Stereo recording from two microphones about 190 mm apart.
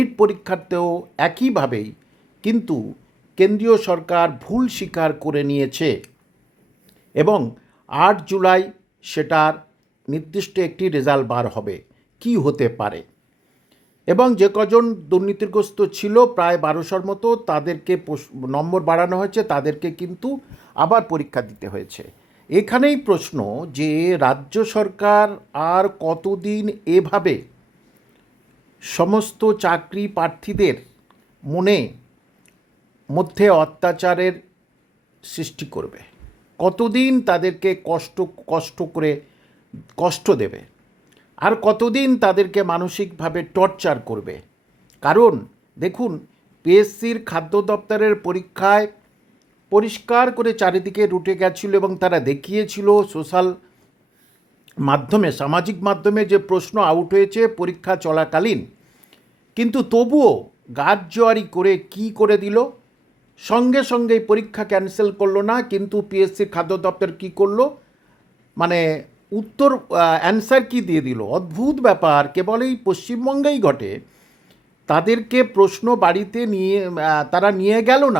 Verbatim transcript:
NEET পরীক্ষার্থেও একইভাবেই কিন্তু কেন্দ্রীয় সরকার ভুল স্বীকার করে নিয়েছে এবং আট জুলাই সেটার নির্দিষ্ট একটি রেজাল্ট বার হবে। কি হতে পারে এবং যে কজন দুর্নীতিগ্রস্ত ছিল প্রায় বারোশোর মতো তাদেরকে নম্বর বাড়ানো হয়েছে, তাদেরকে কিন্তু আবার পরীক্ষা দিতে হয়েছে। এখানেই প্রশ্ন যে রাজ্য সরকার আর কতদিন এভাবে সমস্ত চাকরি প্রার্থীদের মনে মধ্যে অত্যাচারের সৃষ্টি করবে, কতদিন তাদেরকে কষ্ট কষ্ট করে কষ্ট দেবে, আর কতদিন তাদেরকে মানসিকভাবে টর্চার করবে। কারণ দেখুন, পিএসসির খাদ্য দপ্তরের পরীক্ষায় পরিষ্কার করে চারিদিকে রুটে গেছিল এবং তারা দেখিয়েছিল সোশ্যাল মাধ্যমে, সামাজিক মাধ্যমে যে প্রশ্ন আউট হয়েছে পরীক্ষা চলাকালীন, কিন্তু তবুও গাছজোয়ারি করে কি করে দিল, সঙ্গে সঙ্গে পরীক্ষা ক্যান্সেল করলো না, কিন্তু পিএসসির খাদ্য দপ্তর কি করলো, মানে উত্তর অ্যান্সার কি দিয়ে দিল। অদ্ভুত ব্যাপার, কেবল এই পশ্চিমবঙ্গেই ঘটে। তাদেরকে প্রশ্ন বাড়িতে নিয়ে তারা নিয়ে গেল না,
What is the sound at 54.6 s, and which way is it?
Speech, centre (ahead or behind).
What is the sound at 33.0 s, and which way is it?
Speech, 5° right (ahead or behind).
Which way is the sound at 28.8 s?
5° right (ahead or behind).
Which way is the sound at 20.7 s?
20° right (ahead or behind).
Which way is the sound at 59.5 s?
Centre (ahead or behind).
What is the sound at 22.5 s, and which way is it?
Speech, 5° right (ahead or behind).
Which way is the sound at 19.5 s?
5° right (ahead or behind).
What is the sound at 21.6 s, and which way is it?
Speech, 10° left (ahead or behind).